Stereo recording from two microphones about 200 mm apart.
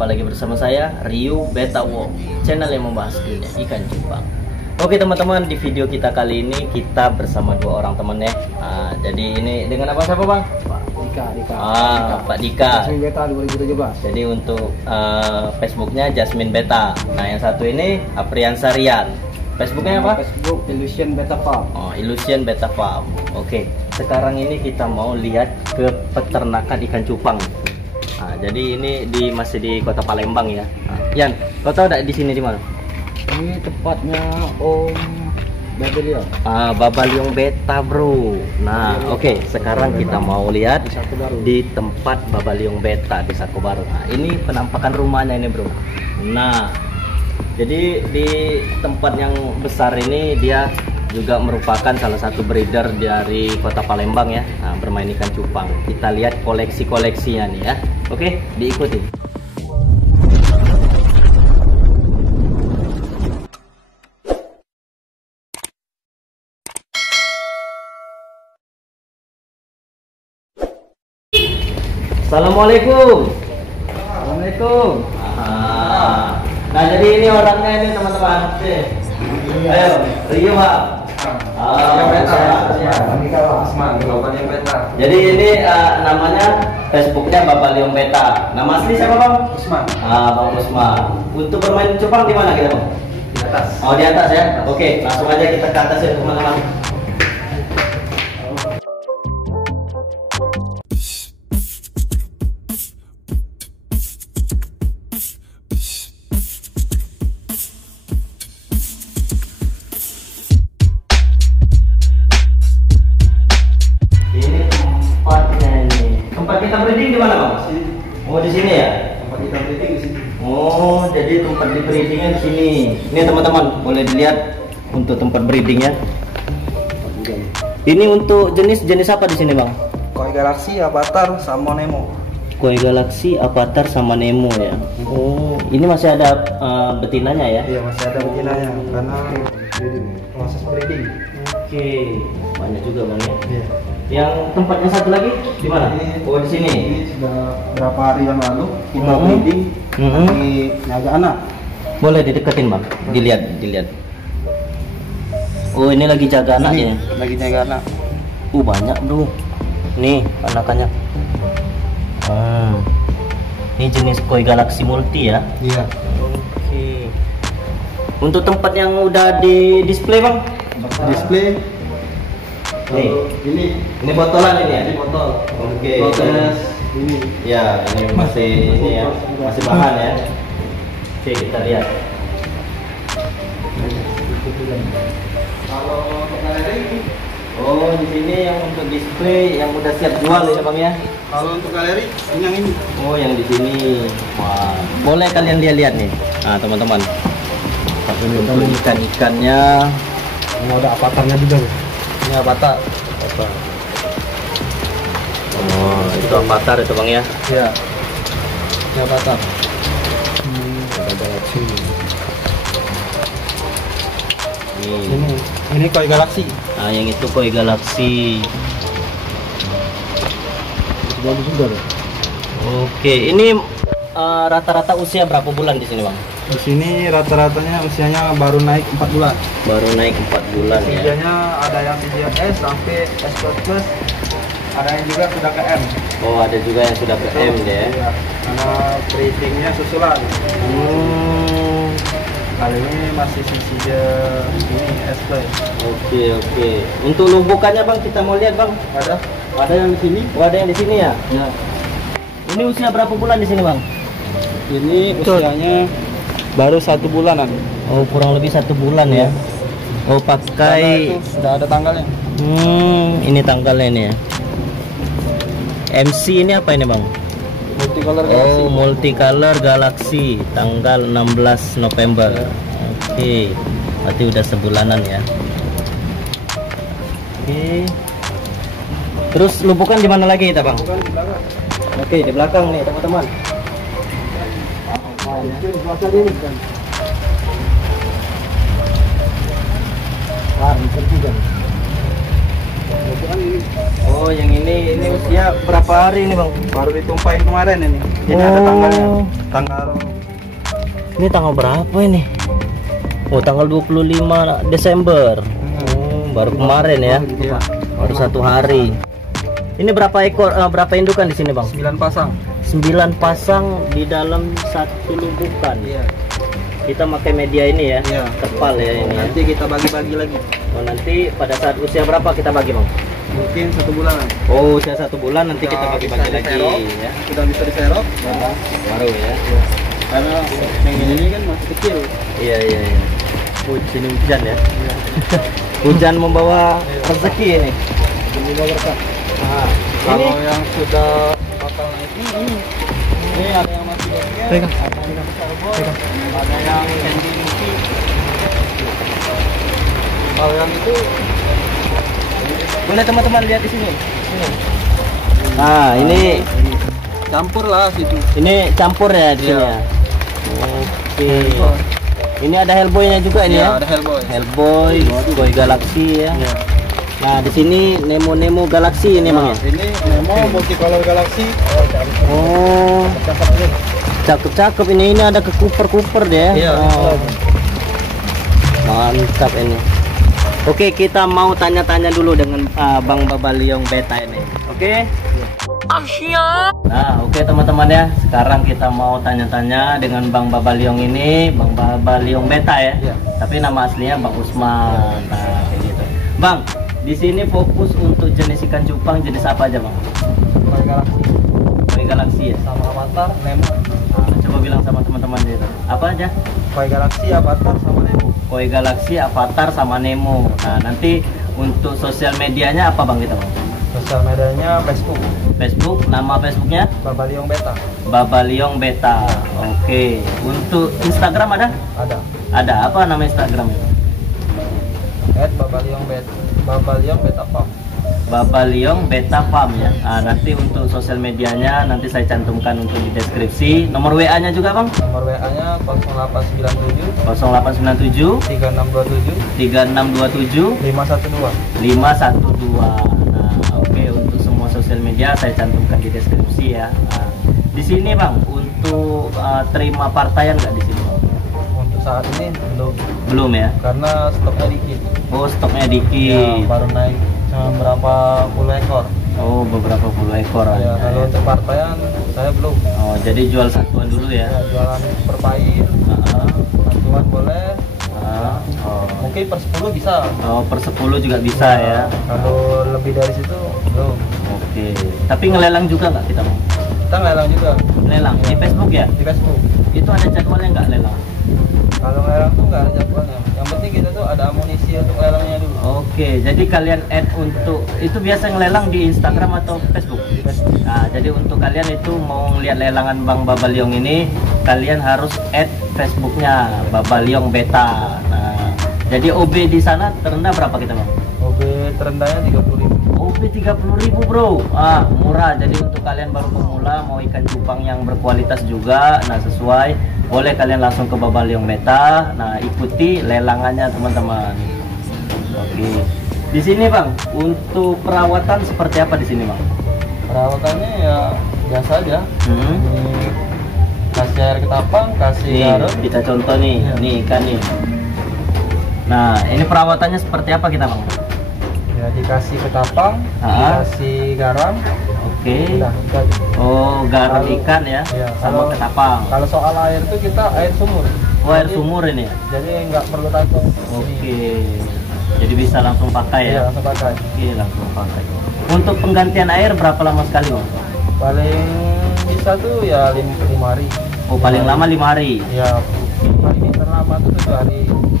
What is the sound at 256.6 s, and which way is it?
Speech, 35° left (ahead or behind).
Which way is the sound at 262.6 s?
40° left (ahead or behind).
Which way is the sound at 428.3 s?
5° left (ahead or behind).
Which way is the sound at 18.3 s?
Centre (ahead or behind).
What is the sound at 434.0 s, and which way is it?
Speech, 5° left (ahead or behind).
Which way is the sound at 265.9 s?
65° left (ahead or behind).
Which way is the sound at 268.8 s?
60° left (ahead or behind).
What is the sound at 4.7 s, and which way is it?
Speech, centre (ahead or behind).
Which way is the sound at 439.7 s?
5° left (ahead or behind).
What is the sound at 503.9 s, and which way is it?
Speech, centre (ahead or behind).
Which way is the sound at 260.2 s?
50° left (ahead or behind).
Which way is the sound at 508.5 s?
5° left (ahead or behind).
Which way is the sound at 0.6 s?
Centre (ahead or behind).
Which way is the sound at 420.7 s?
5° left (ahead or behind).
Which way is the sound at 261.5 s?
25° left (ahead or behind).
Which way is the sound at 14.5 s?
Centre (ahead or behind).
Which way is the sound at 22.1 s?
Centre (ahead or behind).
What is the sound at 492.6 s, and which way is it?
Speech, 5° left (ahead or behind).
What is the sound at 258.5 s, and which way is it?
Speech, 30° left (ahead or behind).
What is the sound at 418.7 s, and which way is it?
Speech, 5° left (ahead or behind).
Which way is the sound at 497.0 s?
Centre (ahead or behind).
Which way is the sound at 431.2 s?
Centre (ahead or behind).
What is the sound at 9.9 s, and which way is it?
Speech, centre (ahead or behind).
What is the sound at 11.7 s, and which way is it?
Speech, centre (ahead or behind).